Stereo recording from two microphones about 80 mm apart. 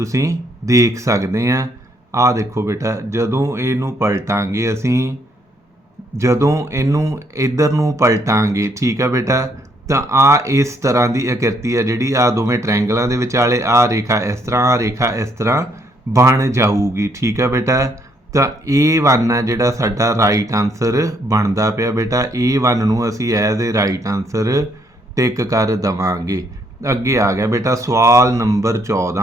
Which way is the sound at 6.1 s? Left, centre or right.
Right.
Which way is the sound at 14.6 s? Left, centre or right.
Right.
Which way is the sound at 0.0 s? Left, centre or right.
Right.